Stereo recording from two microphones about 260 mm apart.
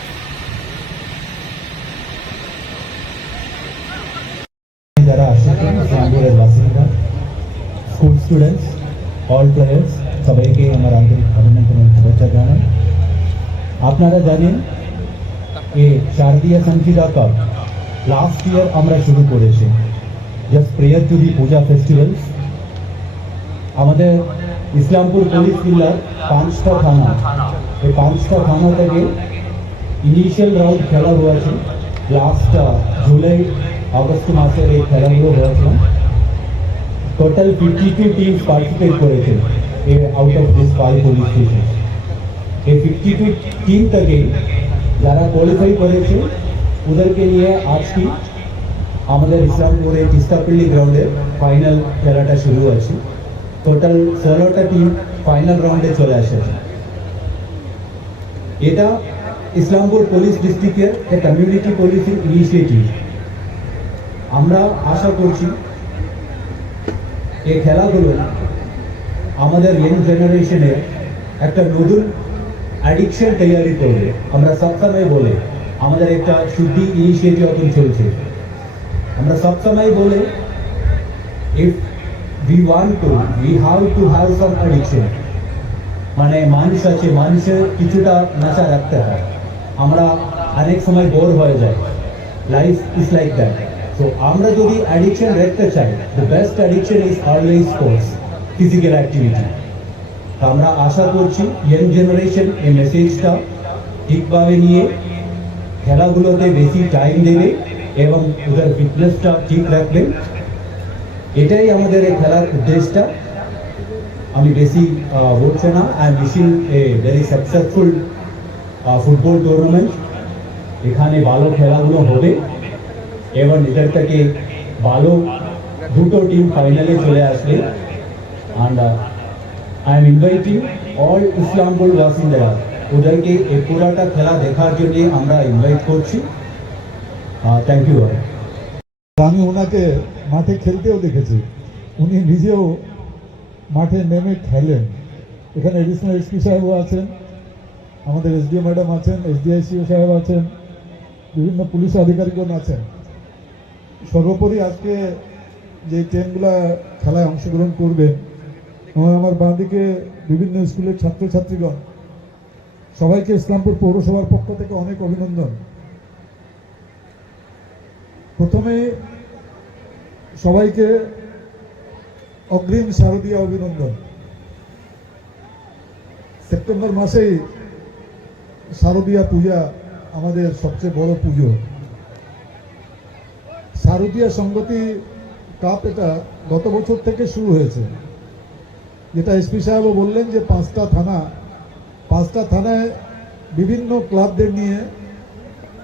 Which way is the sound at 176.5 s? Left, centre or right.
Right.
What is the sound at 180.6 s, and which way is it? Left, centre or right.
Speech, right.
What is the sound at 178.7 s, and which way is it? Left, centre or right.
Speech, right.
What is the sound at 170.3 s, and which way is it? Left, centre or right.
A man's voice, right.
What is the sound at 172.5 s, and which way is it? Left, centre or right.
A man's voice, right.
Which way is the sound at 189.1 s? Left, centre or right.
Right.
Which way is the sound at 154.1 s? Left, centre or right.
Right.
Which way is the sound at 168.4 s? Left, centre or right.
Right.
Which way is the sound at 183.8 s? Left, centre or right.
Right.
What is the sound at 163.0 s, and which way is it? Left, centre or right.
A man's voice, right.